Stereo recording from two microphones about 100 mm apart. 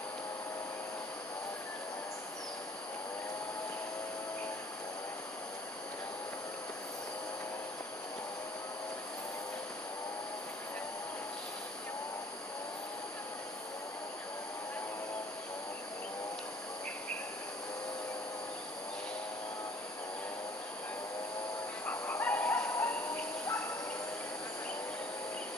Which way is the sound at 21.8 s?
20° left (ahead or behind).